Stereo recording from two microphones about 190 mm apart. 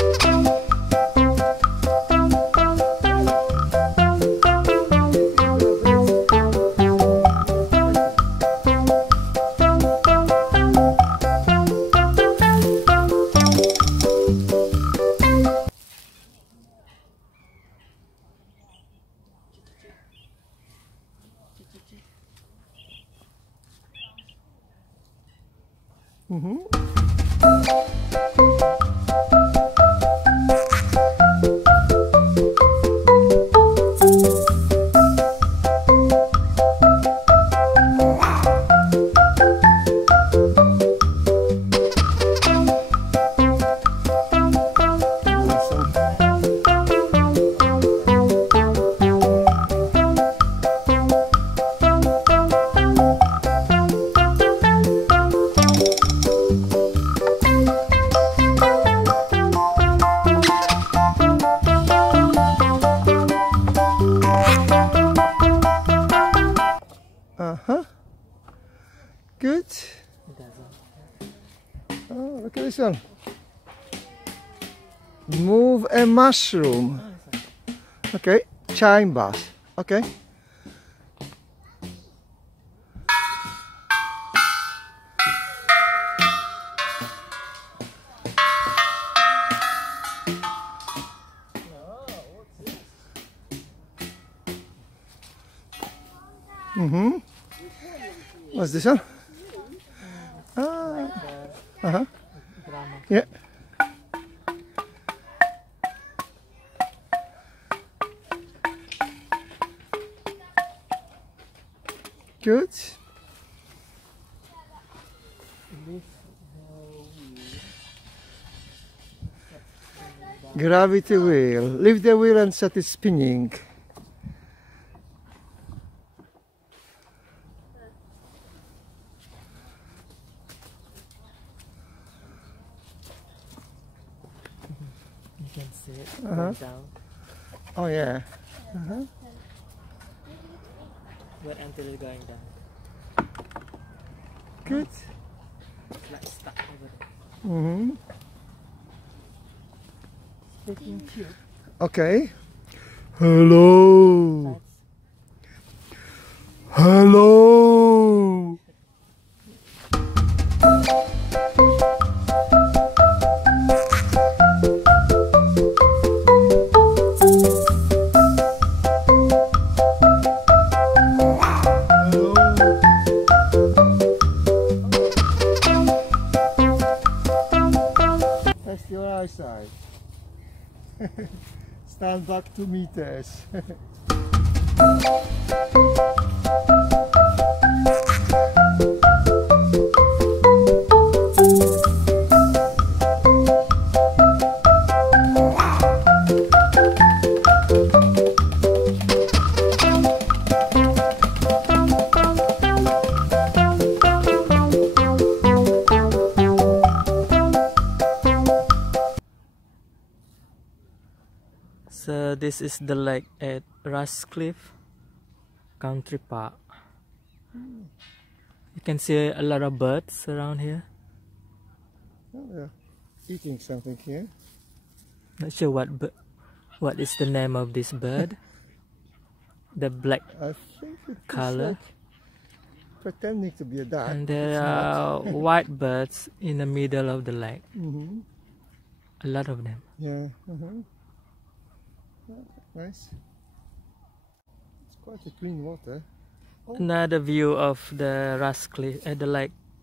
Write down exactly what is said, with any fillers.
Mm-hmm. Uh-huh. Good. Oh, look at this one. Move a mushroom. Okay, chime bass. Okay. Mm-hmm. What's this one? Ah. Uh-huh. Yeah. Good. Gravity wheel. Lift the wheel and set it spinning. You can sit uh-huh. down. Oh yeah. Uh-huh. Wait until it's going down. Good. It's like stuck over there. Mm-hmm. Speaking cute. Okay. Hello. That's... Hello. Test your eyesight. Stand back two meters. So this is the lake at Rushcliffe Country Park. You can see a lot of birds around here. Oh, they're eating something here. Not sure what what is the name of this bird. The black I think color. Like pretending to be a duck. And there are white birds in the middle of the lake. Mm-hmm. A lot of them. Yeah. Uh-huh. Nice. It's quite a clean water. Oh. Another view of the Rushcliffe at the lake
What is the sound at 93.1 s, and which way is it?
Music, 45° right (ahead or behind).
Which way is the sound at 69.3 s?
Centre (ahead or behind).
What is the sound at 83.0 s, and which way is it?
Music, 10° right (ahead or behind).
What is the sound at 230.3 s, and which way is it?
Speech, 30° right (ahead or behind).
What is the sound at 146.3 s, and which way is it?
Speech, 35° right (ahead or behind).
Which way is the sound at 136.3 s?
10° right (ahead or behind).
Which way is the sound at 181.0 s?
50° left (ahead or behind).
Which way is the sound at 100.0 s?
Centre (ahead or behind).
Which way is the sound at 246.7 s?
Centre (ahead or behind).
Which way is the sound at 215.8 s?
10° right (ahead or behind).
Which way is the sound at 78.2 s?
5° right (ahead or behind).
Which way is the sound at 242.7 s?
50° right (ahead or behind).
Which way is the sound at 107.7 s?
5° right (ahead or behind).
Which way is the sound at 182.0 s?
50° left (ahead or behind).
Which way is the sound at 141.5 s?
35° left (ahead or behind).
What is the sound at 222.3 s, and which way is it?
Speech, 20° right (ahead or behind).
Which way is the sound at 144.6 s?
10° right (ahead or behind).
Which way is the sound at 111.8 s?
5° right (ahead or behind).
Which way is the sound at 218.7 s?
Centre (ahead or behind).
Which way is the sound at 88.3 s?
Centre (ahead or behind).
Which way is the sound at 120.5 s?
Centre (ahead or behind).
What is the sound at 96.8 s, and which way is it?
Speech, centre (ahead or behind).